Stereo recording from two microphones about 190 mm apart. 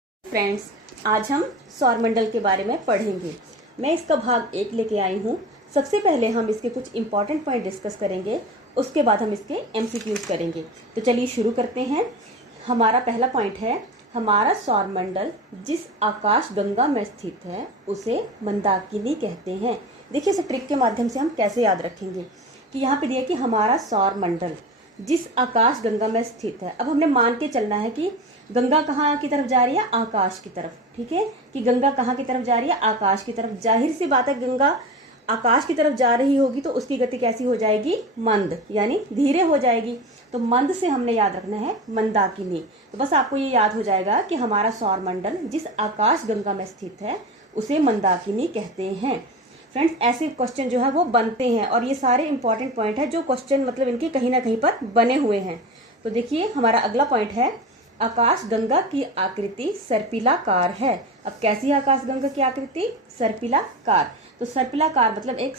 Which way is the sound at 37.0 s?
35° right (ahead or behind).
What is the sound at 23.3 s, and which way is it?
A woman's voice, 35° right (ahead or behind).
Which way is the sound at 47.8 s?
35° right (ahead or behind).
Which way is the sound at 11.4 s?
30° right (ahead or behind).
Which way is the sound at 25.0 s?
40° right (ahead or behind).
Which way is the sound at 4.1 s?
35° right (ahead or behind).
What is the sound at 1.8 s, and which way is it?
A woman's voice, 20° right (ahead or behind).